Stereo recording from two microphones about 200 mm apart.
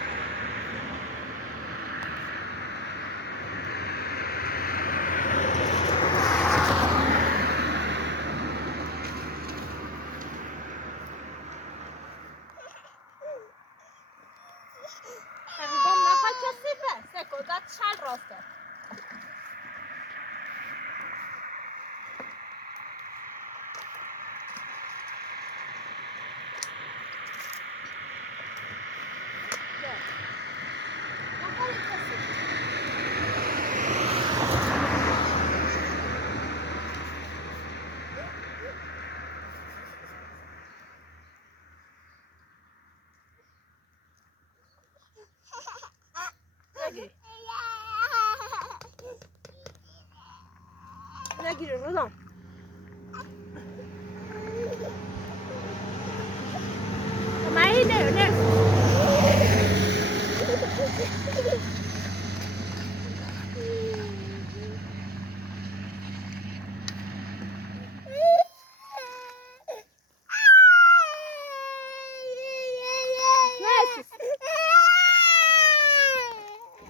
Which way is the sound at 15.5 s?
10° right (ahead or behind).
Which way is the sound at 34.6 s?
5° right (ahead or behind).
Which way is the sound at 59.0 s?
30° right (ahead or behind).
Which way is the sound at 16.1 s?
20° right (ahead or behind).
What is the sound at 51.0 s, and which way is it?
Bleat, 5° right (ahead or behind).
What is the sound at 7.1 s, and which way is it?
Vehicle, 45° right (ahead or behind).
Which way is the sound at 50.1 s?
10° right (ahead or behind).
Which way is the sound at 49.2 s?
Centre (ahead or behind).